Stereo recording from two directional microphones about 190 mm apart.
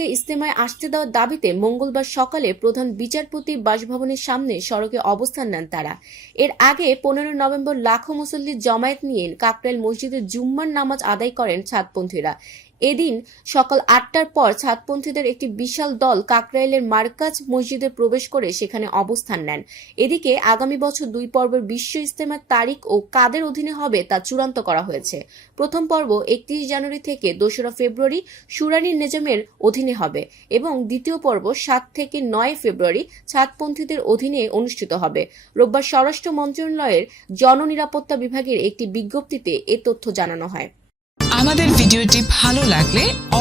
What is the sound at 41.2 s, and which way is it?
Speech, centre (ahead or behind).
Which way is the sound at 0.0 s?
15° right (ahead or behind).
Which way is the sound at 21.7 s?
15° right (ahead or behind).